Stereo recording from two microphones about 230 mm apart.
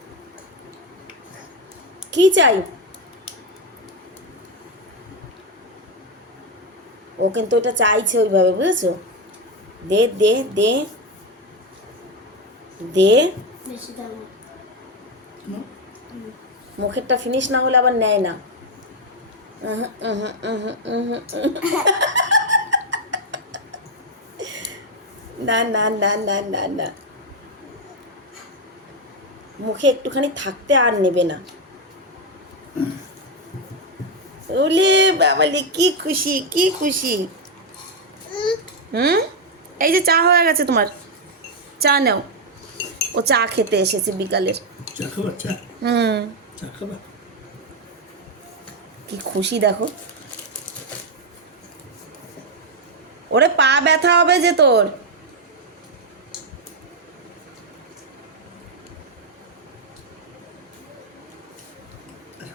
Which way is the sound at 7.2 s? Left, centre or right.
Right.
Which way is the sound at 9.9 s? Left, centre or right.
Right.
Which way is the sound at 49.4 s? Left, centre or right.
Right.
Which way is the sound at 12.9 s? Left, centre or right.
Right.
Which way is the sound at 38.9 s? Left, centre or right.
Right.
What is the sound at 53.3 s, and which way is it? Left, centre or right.
A woman's voice, right.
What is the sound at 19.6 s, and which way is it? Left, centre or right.
A woman's voice, right.